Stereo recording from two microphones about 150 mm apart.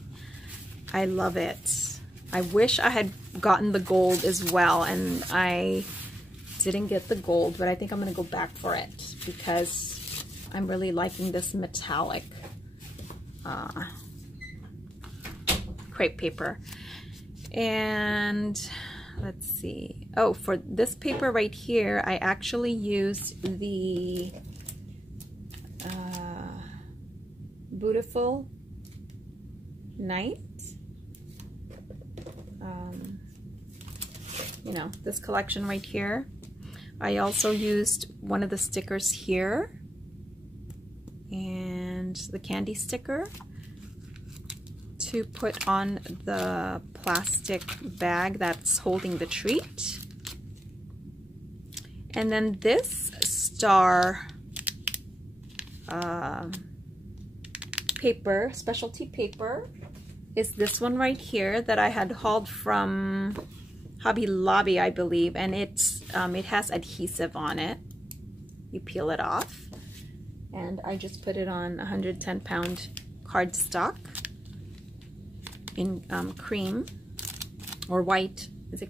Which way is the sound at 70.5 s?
20° right (ahead or behind).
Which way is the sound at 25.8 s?
50° right (ahead or behind).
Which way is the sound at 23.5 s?
30° right (ahead or behind).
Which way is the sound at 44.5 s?
5° right (ahead or behind).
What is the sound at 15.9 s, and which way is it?
Speech, 5° left (ahead or behind).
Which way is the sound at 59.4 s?
25° right (ahead or behind).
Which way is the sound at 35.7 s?
Centre (ahead or behind).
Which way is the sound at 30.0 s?
45° right (ahead or behind).